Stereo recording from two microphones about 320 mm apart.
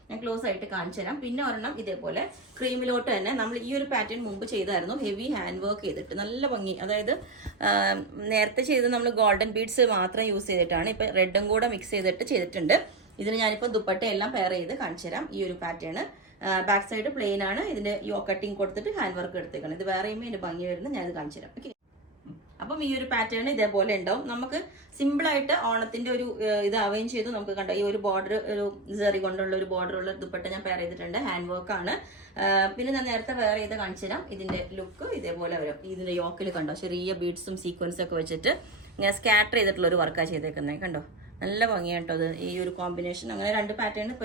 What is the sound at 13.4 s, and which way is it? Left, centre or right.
Speech, centre.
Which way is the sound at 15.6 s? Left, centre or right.
Centre.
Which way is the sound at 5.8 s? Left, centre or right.
Centre.